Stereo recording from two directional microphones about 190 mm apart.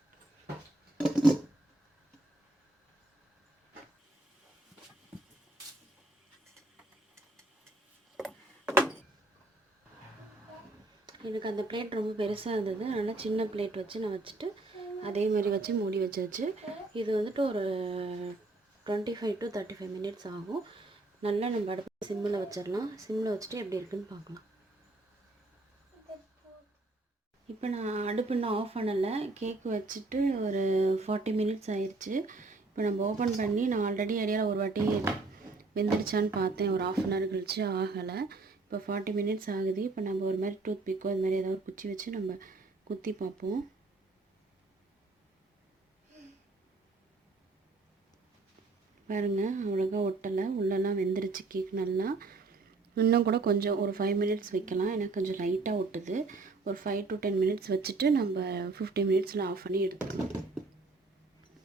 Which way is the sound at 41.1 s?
40° right (ahead or behind).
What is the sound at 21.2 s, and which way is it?
Speech, 30° right (ahead or behind).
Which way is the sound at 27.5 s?
35° right (ahead or behind).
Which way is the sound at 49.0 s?
40° right (ahead or behind).